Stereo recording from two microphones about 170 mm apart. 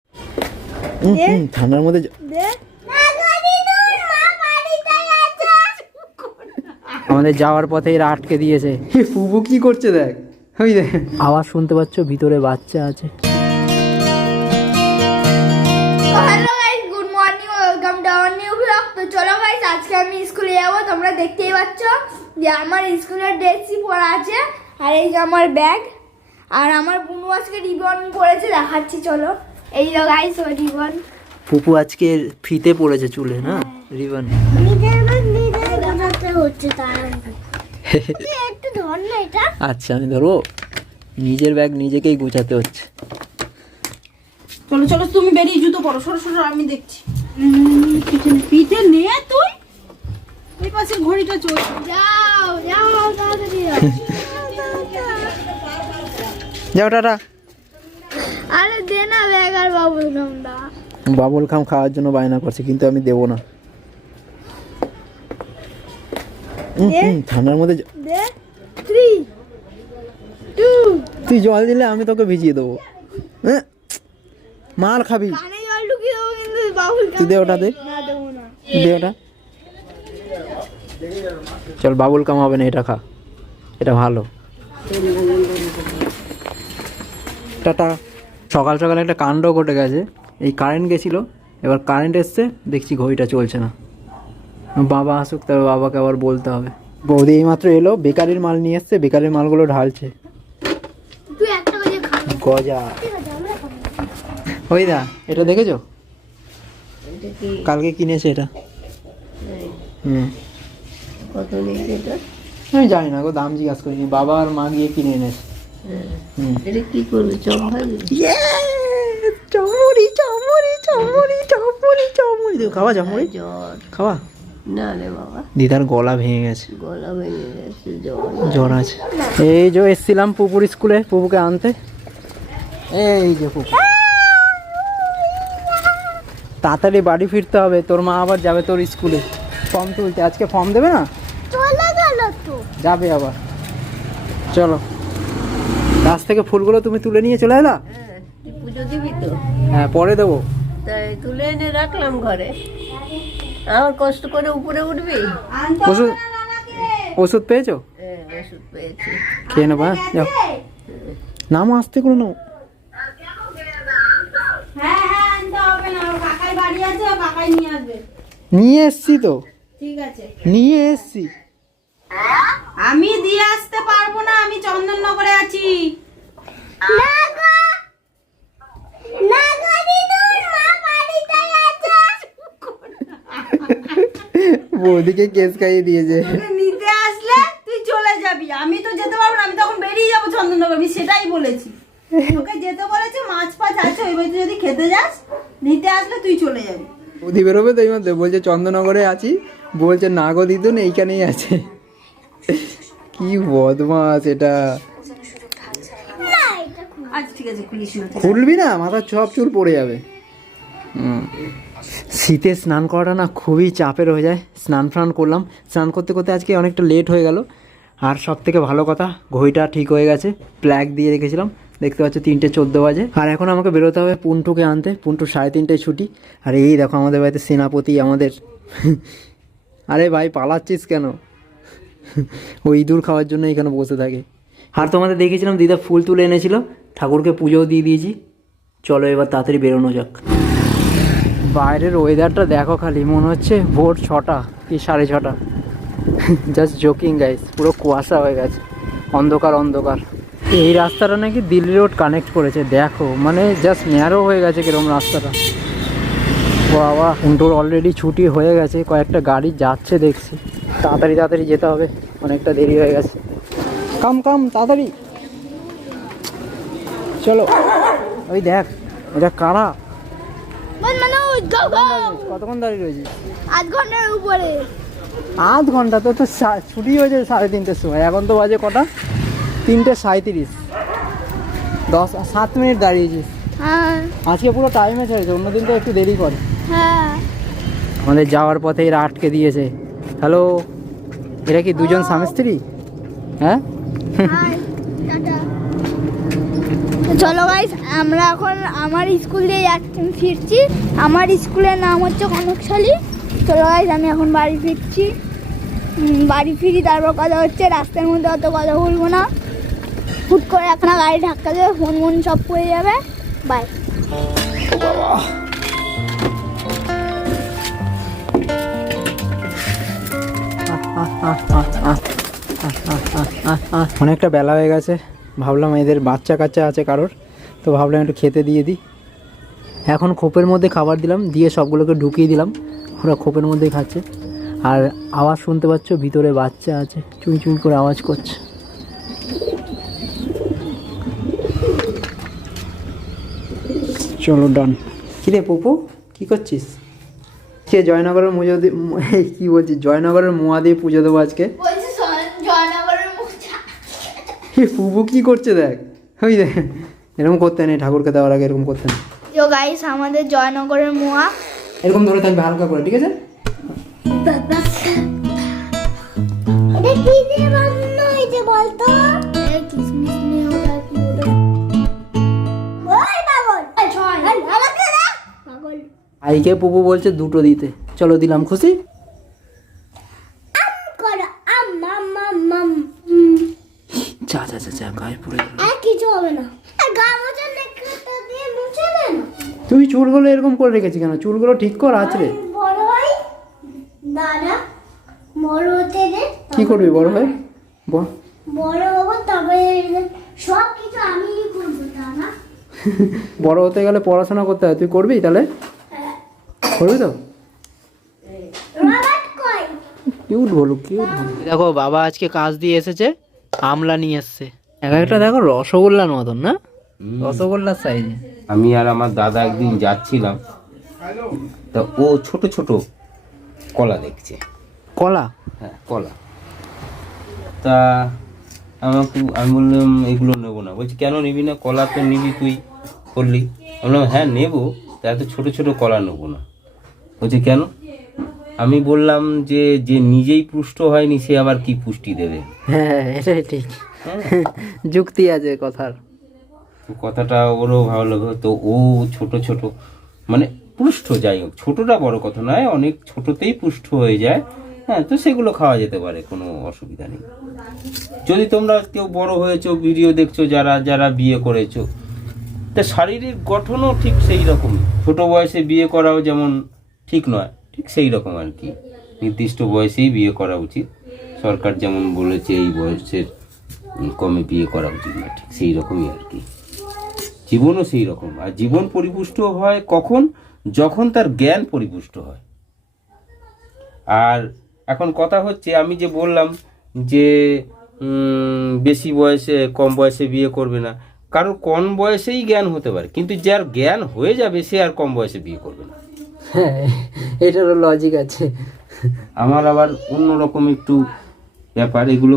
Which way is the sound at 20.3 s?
Centre (ahead or behind).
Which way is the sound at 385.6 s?
35° right (ahead or behind).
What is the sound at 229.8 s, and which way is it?
Speech, 25° right (ahead or behind).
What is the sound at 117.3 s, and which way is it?
Speech, 40° right (ahead or behind).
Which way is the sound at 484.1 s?
Centre (ahead or behind).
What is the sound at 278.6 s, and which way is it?
A child's voice, 10° right (ahead or behind).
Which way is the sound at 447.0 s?
15° right (ahead or behind).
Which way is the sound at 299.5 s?
15° right (ahead or behind).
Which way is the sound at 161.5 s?
30° right (ahead or behind).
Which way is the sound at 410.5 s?
20° right (ahead or behind).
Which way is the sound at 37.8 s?
5° right (ahead or behind).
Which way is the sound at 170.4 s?
75° right (ahead or behind).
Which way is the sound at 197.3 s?
35° right (ahead or behind).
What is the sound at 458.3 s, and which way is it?
Speech, 15° right (ahead or behind).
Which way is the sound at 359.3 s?
10° right (ahead or behind).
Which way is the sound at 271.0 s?
15° right (ahead or behind).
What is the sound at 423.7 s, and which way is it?
Speech, 25° right (ahead or behind).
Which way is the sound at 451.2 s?
10° right (ahead or behind).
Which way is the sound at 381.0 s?
25° right (ahead or behind).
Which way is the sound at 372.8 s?
10° right (ahead or behind).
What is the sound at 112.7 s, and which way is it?
Speech, 20° right (ahead or behind).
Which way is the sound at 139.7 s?
20° left (ahead or behind).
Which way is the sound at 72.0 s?
50° right (ahead or behind).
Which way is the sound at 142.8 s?
20° left (ahead or behind).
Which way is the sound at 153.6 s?
25° right (ahead or behind).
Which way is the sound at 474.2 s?
10° right (ahead or behind).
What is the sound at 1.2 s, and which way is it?
Speech, 50° right (ahead or behind).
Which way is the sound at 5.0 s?
20° right (ahead or behind).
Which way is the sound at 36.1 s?
15° right (ahead or behind).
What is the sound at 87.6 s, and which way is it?
A man's voice, 20° right (ahead or behind).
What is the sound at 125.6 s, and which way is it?
Speech, 20° right (ahead or behind).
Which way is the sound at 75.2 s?
30° right (ahead or behind).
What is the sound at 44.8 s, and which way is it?
Speech, 25° right (ahead or behind).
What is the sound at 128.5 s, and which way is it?
Speech, 20° right (ahead or behind).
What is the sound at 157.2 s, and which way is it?
Speech, 10° right (ahead or behind).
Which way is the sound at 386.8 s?
85° right.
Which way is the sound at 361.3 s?
70° right (ahead or behind).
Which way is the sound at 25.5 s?
10° right (ahead or behind).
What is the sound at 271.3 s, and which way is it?
Speech, 30° right (ahead or behind).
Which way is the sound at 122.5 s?
15° right (ahead or behind).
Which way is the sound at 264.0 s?
35° right (ahead or behind).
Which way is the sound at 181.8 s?
15° right (ahead or behind).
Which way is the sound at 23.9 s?
5° right (ahead or behind).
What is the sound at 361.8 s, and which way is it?
A man's voice, 30° left (ahead or behind).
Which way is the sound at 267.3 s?
40° right (ahead or behind).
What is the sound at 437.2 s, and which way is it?
Mantra, 10° right (ahead or behind).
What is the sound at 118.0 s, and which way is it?
Speech, 25° right (ahead or behind).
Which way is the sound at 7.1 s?
10° right (ahead or behind).